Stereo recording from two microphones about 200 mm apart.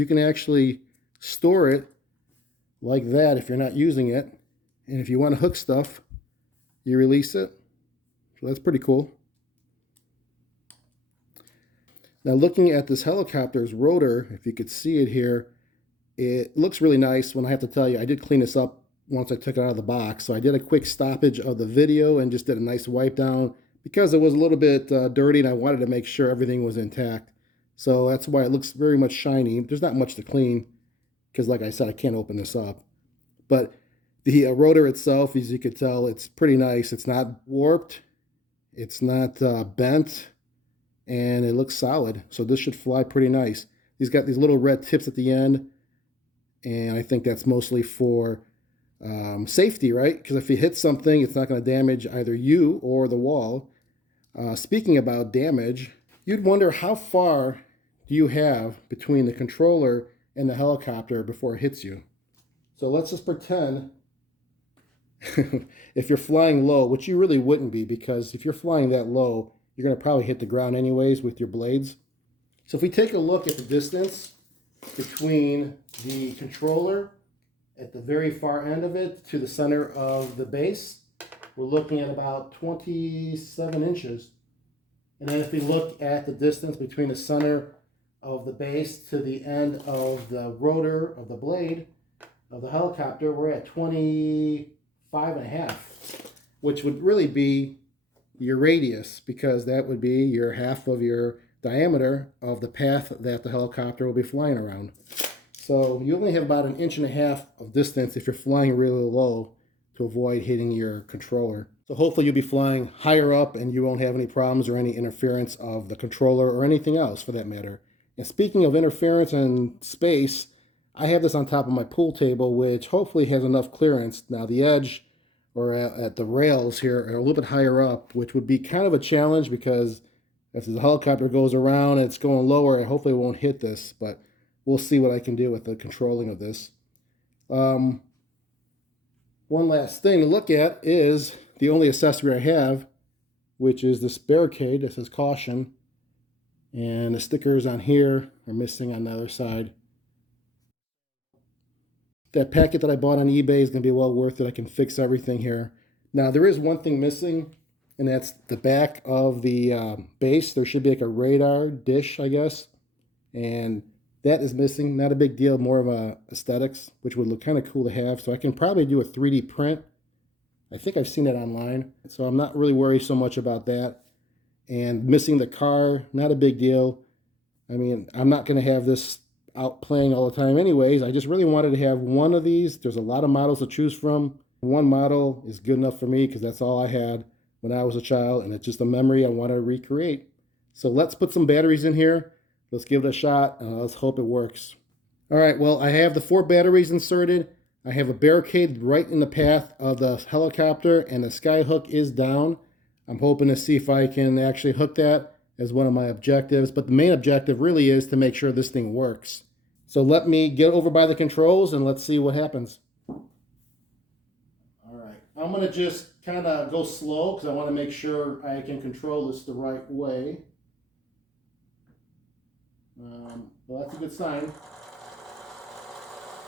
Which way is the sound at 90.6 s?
50° left (ahead or behind).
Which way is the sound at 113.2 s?
40° left (ahead or behind).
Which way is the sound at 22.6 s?
45° left (ahead or behind).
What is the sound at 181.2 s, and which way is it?
Speech, 35° left (ahead or behind).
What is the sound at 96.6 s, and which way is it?
Speech, 60° left (ahead or behind).